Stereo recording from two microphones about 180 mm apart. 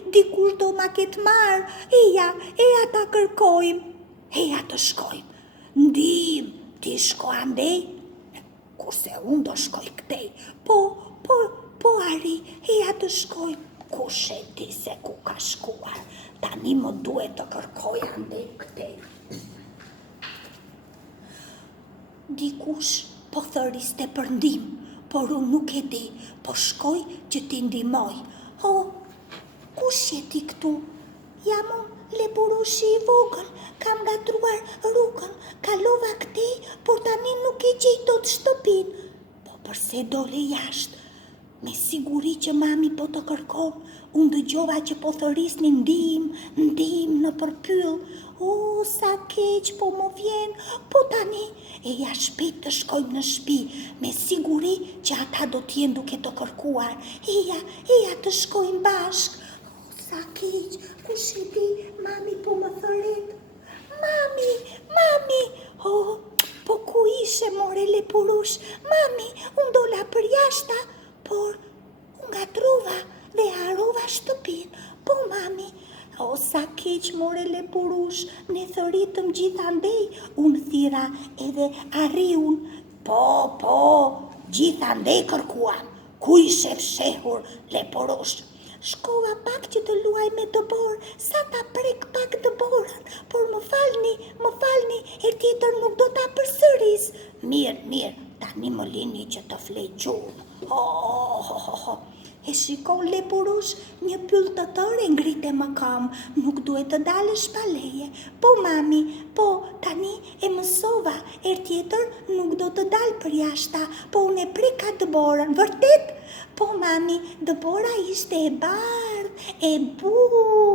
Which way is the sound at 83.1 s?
45° right (ahead or behind).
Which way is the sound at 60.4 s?
55° right (ahead or behind).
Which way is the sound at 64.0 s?
50° right (ahead or behind).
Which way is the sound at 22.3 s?
45° right (ahead or behind).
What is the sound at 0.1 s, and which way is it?
A woman's voice, 45° right (ahead or behind).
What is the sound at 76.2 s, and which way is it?
A woman's voice, 40° right (ahead or behind).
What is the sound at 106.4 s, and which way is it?
A woman's voice, 40° right (ahead or behind).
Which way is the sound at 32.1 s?
40° right (ahead or behind).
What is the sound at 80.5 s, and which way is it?
Speech, 40° right (ahead or behind).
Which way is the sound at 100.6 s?
40° right (ahead or behind).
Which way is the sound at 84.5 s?
40° right (ahead or behind).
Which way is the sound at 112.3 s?
40° right (ahead or behind).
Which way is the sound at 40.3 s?
40° right (ahead or behind).